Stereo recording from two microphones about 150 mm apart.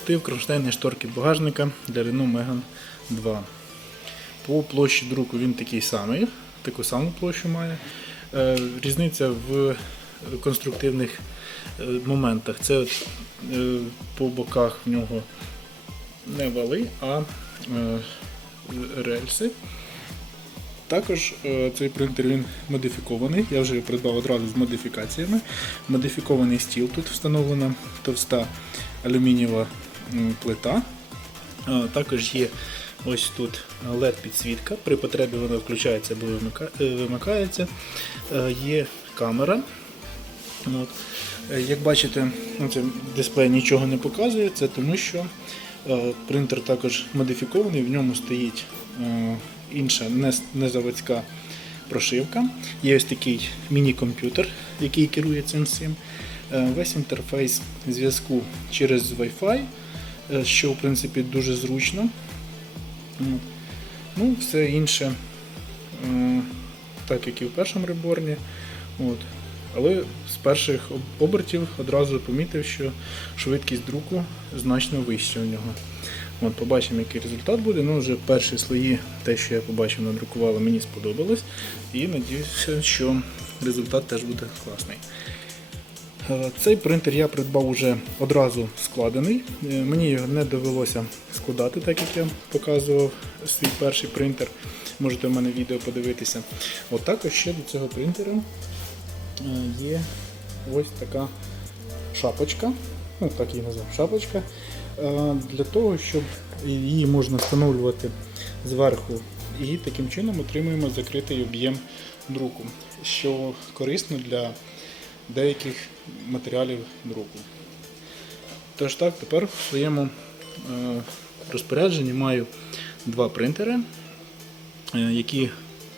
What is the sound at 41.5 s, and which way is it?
Speech, 5° left (ahead or behind).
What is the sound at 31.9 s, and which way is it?
Speech, 5° left (ahead or behind).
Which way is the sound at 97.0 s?
20° right (ahead or behind).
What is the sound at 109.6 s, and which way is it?
Speech, 5° right (ahead or behind).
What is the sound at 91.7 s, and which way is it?
Speech, 10° left (ahead or behind).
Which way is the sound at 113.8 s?
Centre (ahead or behind).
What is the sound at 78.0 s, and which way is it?
Speech, 30° left (ahead or behind).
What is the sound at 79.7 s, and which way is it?
Speech, 5° left (ahead or behind).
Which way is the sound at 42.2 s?
Centre (ahead or behind).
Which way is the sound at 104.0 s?
Centre (ahead or behind).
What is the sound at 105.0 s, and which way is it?
Speech, 10° right (ahead or behind).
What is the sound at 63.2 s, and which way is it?
Speech, centre (ahead or behind).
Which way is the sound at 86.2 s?
5° left (ahead or behind).